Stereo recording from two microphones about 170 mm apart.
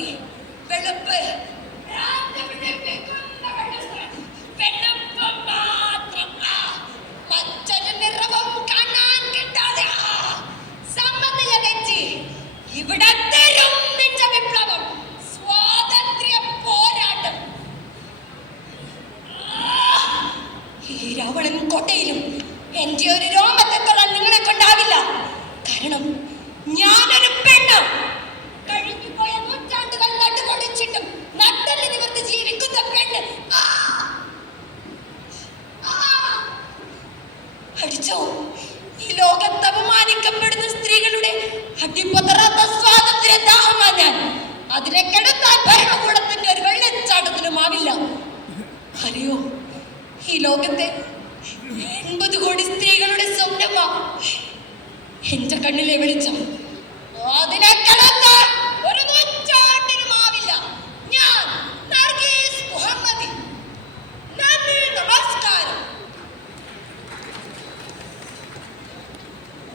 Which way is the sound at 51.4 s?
45° left (ahead or behind).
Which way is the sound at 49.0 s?
45° left (ahead or behind).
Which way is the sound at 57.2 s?
45° left (ahead or behind).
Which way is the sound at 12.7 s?
45° left (ahead or behind).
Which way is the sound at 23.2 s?
45° left (ahead or behind).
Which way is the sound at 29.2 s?
45° left (ahead or behind).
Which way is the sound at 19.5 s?
45° left (ahead or behind).